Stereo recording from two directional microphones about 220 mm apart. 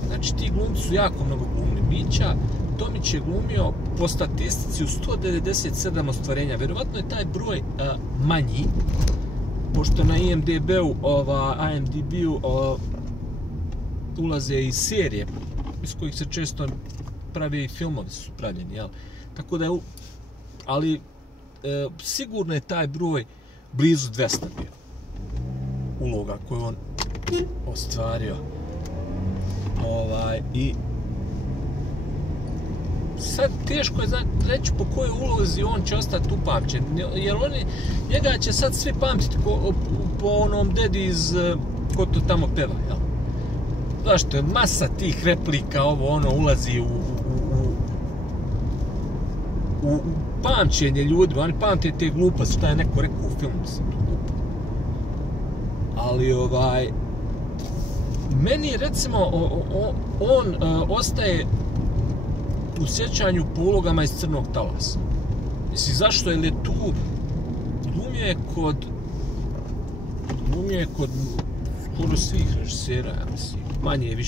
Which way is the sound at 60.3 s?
20° left (ahead or behind).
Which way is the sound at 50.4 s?
25° left (ahead or behind).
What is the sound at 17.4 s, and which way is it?
Speech, 25° left (ahead or behind).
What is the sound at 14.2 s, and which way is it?
Speech, 25° left (ahead or behind).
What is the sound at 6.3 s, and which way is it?
Speech, 20° left (ahead or behind).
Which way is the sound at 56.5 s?
25° left (ahead or behind).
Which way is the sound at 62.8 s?
25° left (ahead or behind).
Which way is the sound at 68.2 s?
25° left (ahead or behind).